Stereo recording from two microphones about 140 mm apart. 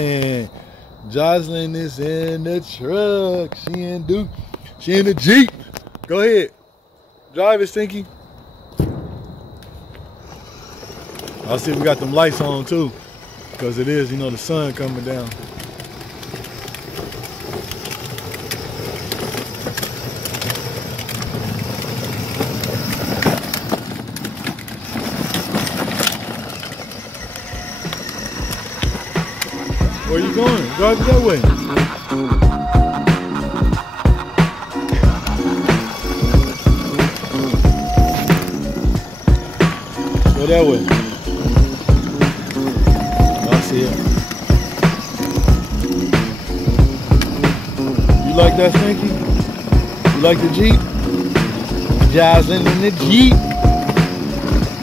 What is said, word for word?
And Jocelyn is in the truck. She in Duke. She in the Jeep. Go ahead. Drive it, Stinky. I'll see if we got them lights on too. Because it is, you know, the sun coming down. Where you going? Drive it that way. Go that way. I see it. You like that, Stinky? You like the Jeep? Jocelyn in the Jeep.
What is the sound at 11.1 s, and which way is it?
Speech, 10° left (ahead or behind).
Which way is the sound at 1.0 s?
10° left (ahead or behind).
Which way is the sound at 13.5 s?
5° left (ahead or behind).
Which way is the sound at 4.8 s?
10° left (ahead or behind).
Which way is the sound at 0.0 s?
40° left (ahead or behind).